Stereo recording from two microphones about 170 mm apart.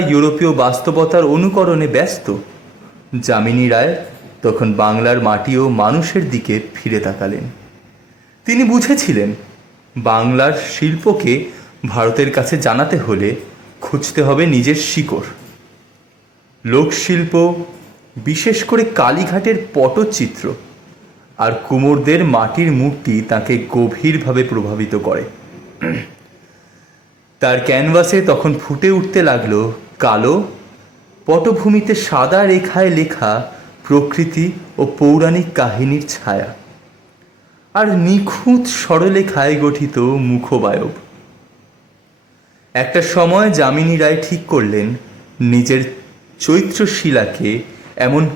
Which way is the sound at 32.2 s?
20° right (ahead or behind).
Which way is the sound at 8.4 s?
15° right (ahead or behind).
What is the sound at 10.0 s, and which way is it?
Speech, 15° right (ahead or behind).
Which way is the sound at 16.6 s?
15° right (ahead or behind).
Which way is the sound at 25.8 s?
10° right (ahead or behind).